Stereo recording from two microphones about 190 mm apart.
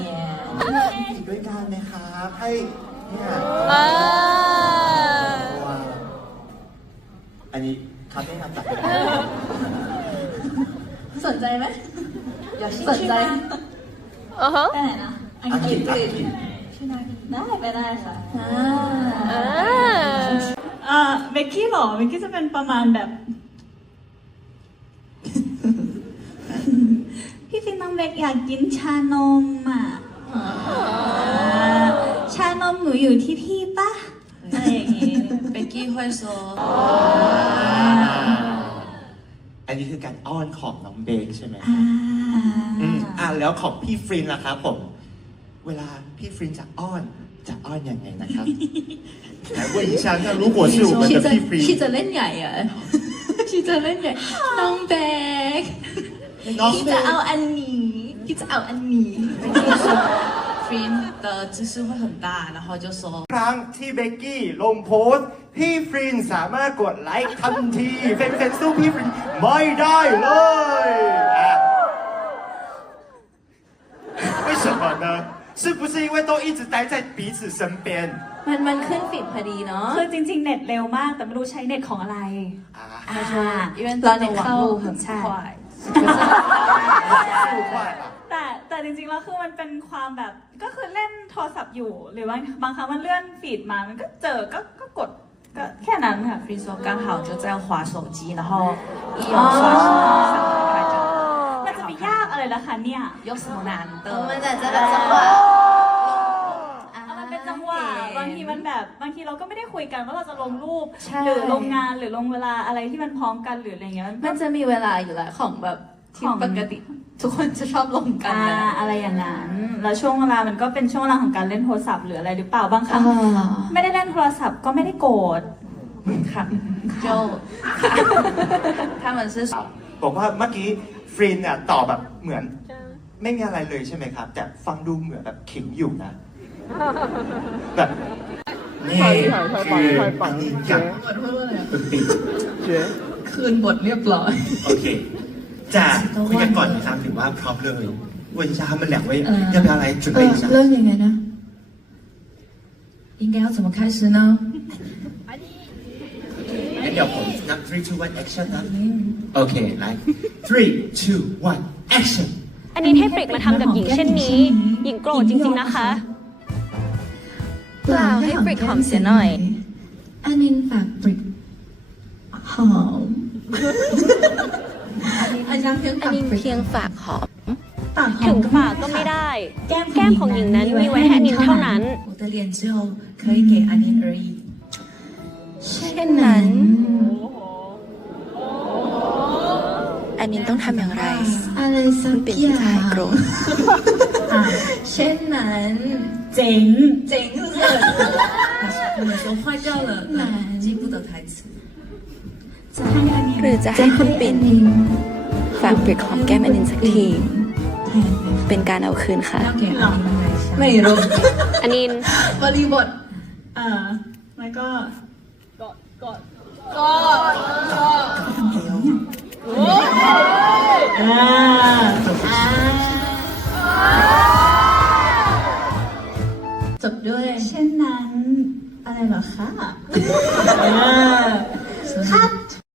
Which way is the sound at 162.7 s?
Centre (ahead or behind).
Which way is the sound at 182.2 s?
15° right (ahead or behind).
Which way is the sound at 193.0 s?
15° right (ahead or behind).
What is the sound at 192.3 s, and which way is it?
A woman's voice, 15° right (ahead or behind).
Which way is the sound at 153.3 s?
15° right (ahead or behind).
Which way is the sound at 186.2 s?
Centre (ahead or behind).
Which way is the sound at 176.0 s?
Centre (ahead or behind).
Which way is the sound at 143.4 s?
15° right (ahead or behind).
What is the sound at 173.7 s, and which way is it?
Speech, centre (ahead or behind).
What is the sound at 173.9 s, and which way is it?
A woman's voice, 15° right (ahead or behind).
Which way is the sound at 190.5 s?
Centre (ahead or behind).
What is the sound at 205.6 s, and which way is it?
Speech, centre (ahead or behind).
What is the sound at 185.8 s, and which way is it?
Speech, centre (ahead or behind).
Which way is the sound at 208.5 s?
Centre (ahead or behind).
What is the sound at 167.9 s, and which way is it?
Speech, centre (ahead or behind).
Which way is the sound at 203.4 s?
Centre (ahead or behind).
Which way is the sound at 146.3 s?
15° right (ahead or behind).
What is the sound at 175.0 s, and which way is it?
Chuckle, 15° right (ahead or behind).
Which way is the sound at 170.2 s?
15° right (ahead or behind).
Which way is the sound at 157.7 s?
15° right (ahead or behind).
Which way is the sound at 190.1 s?
Centre (ahead or behind).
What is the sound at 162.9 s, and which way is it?
Music, centre (ahead or behind).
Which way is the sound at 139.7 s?
10° right (ahead or behind).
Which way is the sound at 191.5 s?
15° right (ahead or behind).